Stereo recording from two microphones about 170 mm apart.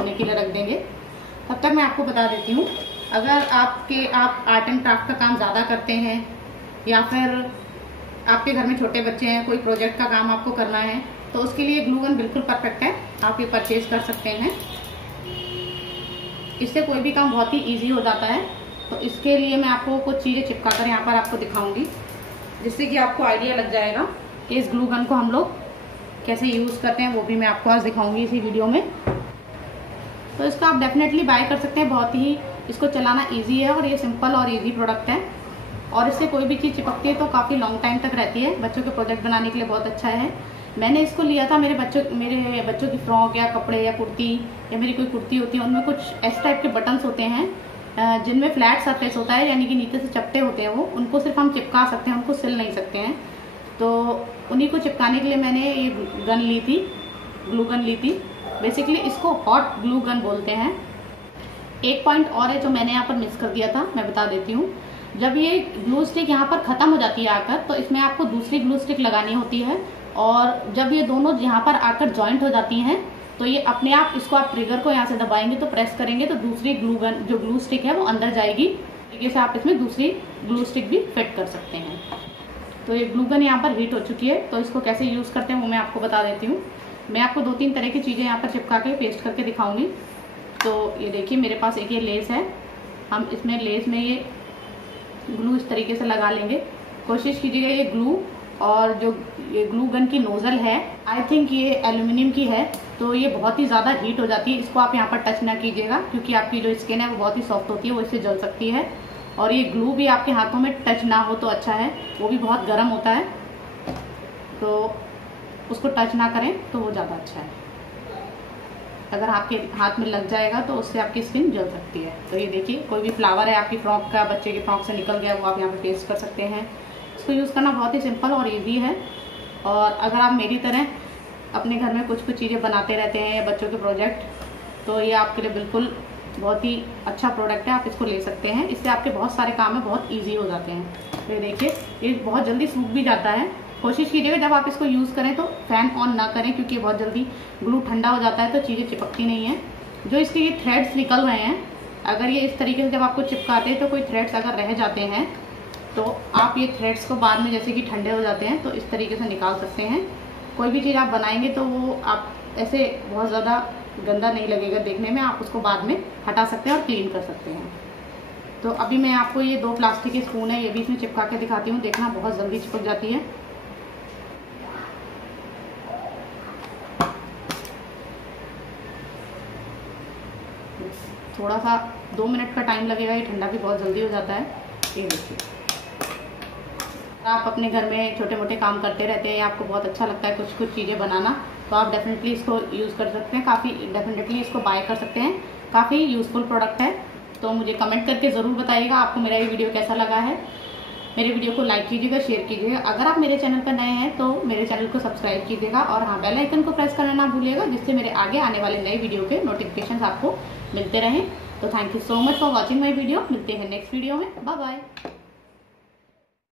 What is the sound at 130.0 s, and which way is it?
A woman's voice, 40° right (ahead or behind).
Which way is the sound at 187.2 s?
30° right (ahead or behind).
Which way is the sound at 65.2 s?
30° right (ahead or behind).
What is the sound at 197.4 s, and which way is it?
A woman's voice, 30° right (ahead or behind).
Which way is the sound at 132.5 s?
35° right (ahead or behind).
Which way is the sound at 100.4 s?
35° right (ahead or behind).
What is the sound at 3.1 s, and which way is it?
A woman's voice, 55° right (ahead or behind).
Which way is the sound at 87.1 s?
35° right (ahead or behind).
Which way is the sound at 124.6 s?
35° right (ahead or behind).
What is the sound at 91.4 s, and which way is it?
A woman's voice, 30° right (ahead or behind).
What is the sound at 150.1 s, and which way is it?
A woman's voice, 30° right (ahead or behind).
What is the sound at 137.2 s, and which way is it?
A woman's voice, 35° right (ahead or behind).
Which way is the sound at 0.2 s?
30° right (ahead or behind).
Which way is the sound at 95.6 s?
30° right (ahead or behind).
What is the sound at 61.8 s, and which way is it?
A woman's voice, 35° right (ahead or behind).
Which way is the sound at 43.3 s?
35° right (ahead or behind).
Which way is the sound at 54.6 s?
35° right (ahead or behind).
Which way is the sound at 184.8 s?
Centre (ahead or behind).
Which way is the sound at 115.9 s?
30° right (ahead or behind).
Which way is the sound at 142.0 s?
40° right (ahead or behind).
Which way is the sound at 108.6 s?
35° right (ahead or behind).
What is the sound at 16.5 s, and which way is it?
A woman's voice, 50° right (ahead or behind).